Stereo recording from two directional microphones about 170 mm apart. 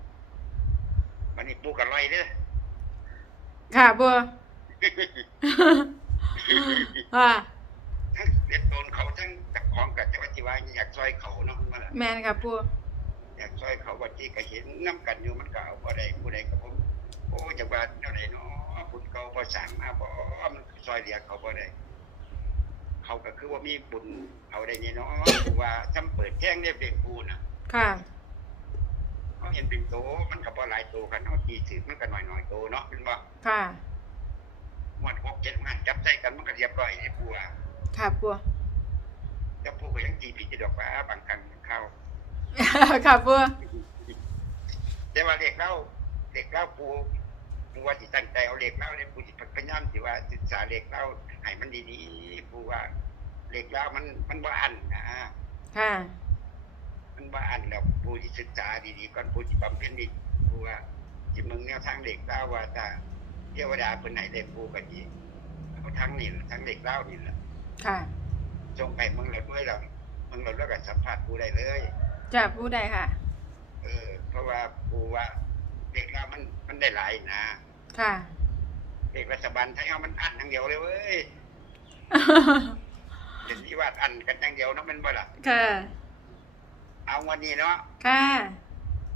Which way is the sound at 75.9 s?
85° right.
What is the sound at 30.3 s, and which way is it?
A man's voice, 80° right.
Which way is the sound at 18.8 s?
90° right.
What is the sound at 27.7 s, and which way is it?
Speech, 5° left (ahead or behind).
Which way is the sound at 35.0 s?
75° right (ahead or behind).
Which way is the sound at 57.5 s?
90° right.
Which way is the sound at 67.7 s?
10° left (ahead or behind).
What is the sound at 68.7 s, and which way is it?
A man's voice, 85° right.